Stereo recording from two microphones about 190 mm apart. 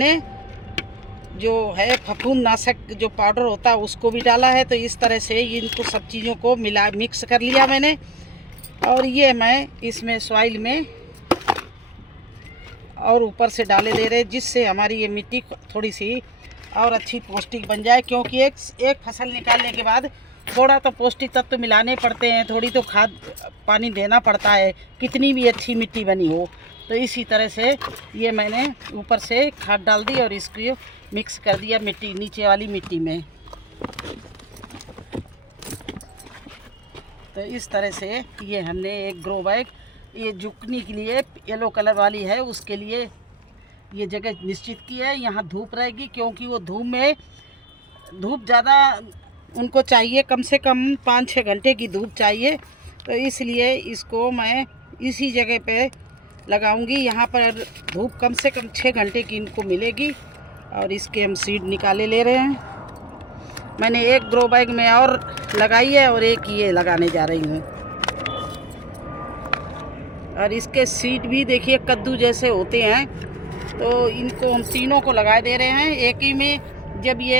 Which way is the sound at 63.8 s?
60° right (ahead or behind).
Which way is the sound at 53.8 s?
45° right (ahead or behind).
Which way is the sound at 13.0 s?
60° right (ahead or behind).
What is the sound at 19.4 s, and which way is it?
Speech, 55° right (ahead or behind).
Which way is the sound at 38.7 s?
65° right (ahead or behind).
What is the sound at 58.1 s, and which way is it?
Speech, 55° right (ahead or behind).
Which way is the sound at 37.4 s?
60° right (ahead or behind).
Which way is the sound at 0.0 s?
50° right (ahead or behind).